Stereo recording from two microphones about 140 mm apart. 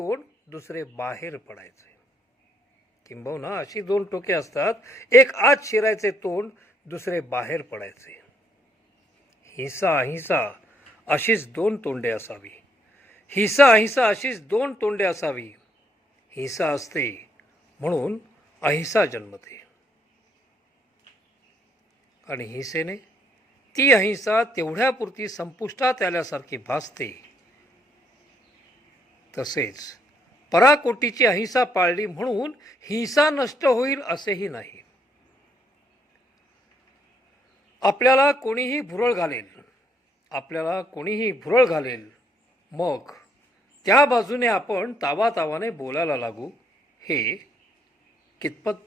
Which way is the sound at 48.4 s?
20° left (ahead or behind).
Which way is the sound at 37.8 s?
25° left (ahead or behind).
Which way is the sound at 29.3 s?
25° left (ahead or behind).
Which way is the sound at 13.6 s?
10° left (ahead or behind).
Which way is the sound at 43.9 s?
25° left (ahead or behind).